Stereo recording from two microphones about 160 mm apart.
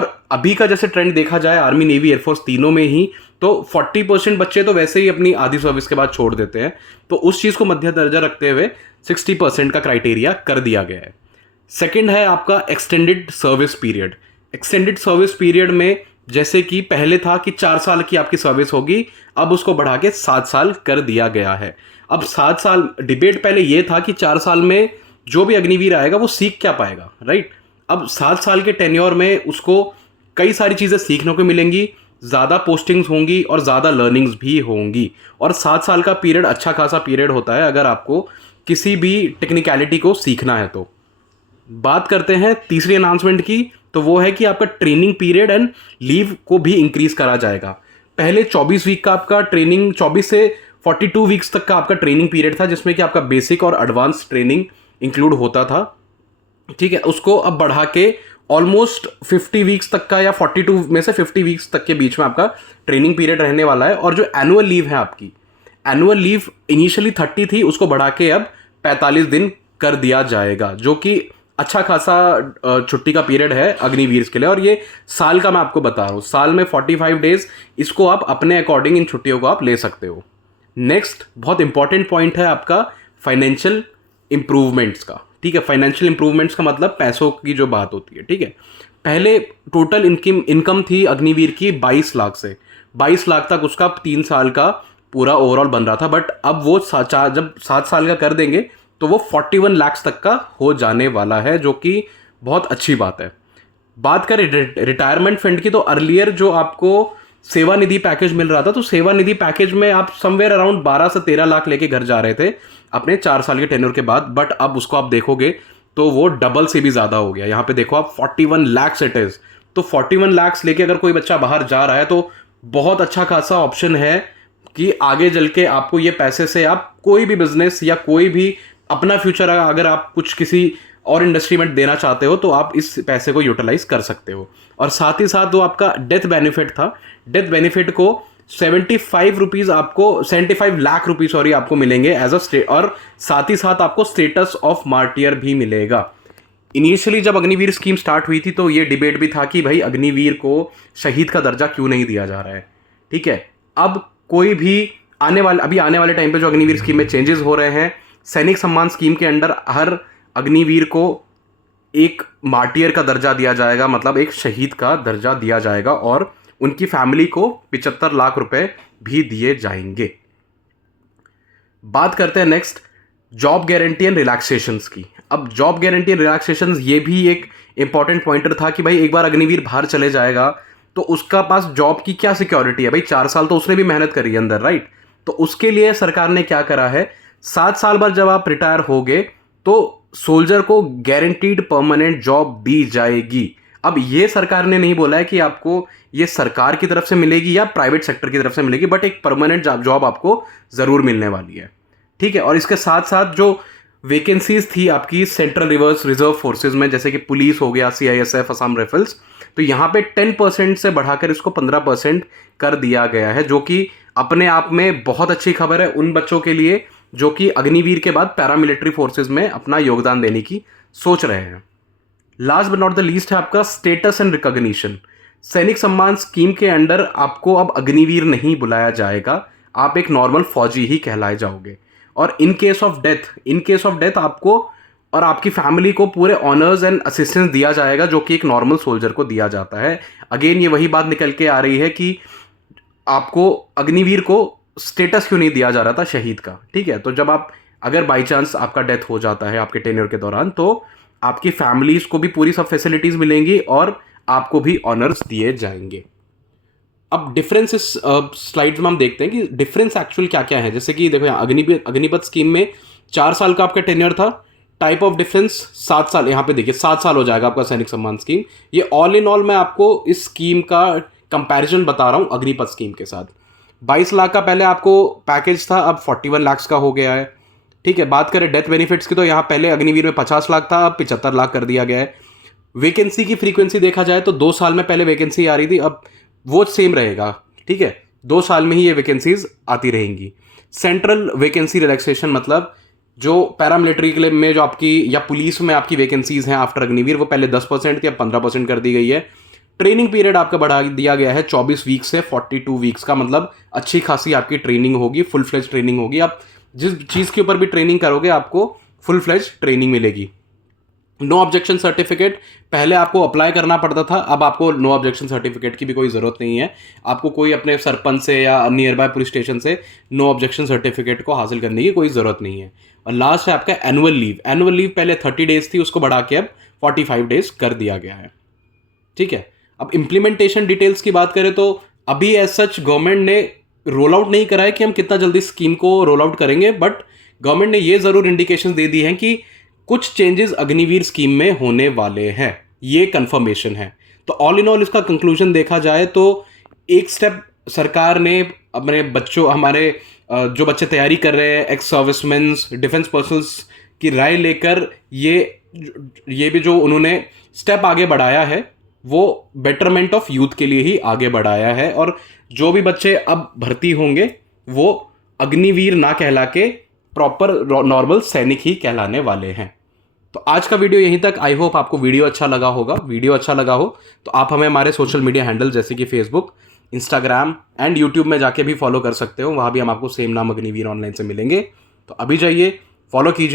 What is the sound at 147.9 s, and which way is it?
Speech, 15° left (ahead or behind).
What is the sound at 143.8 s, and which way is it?
Speech, 40° left (ahead or behind).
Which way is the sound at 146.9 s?
15° left (ahead or behind).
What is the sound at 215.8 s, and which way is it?
Speech, 35° left (ahead or behind).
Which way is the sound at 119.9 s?
45° left (ahead or behind).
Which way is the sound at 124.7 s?
30° left (ahead or behind).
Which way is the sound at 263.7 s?
40° left (ahead or behind).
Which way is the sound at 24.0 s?
40° left (ahead or behind).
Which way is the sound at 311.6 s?
25° left (ahead or behind).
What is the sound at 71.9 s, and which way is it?
Speech, 35° left (ahead or behind).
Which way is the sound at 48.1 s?
40° left (ahead or behind).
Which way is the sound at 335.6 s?
35° left (ahead or behind).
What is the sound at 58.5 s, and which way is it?
Speech, 30° left (ahead or behind).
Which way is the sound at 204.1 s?
45° left (ahead or behind).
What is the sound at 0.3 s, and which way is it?
Speech, 25° left (ahead or behind).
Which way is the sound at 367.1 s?
40° left (ahead or behind).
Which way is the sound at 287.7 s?
20° left (ahead or behind).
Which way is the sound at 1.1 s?
30° left (ahead or behind).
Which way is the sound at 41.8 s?
40° left (ahead or behind).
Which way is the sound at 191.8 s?
20° left (ahead or behind).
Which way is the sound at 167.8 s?
25° left (ahead or behind).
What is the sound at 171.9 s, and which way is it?
Speech, 25° left (ahead or behind).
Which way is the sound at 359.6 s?
40° left (ahead or behind).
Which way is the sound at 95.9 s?
35° left (ahead or behind).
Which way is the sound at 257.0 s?
35° left (ahead or behind).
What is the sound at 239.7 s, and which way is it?
Speech, 25° left (ahead or behind).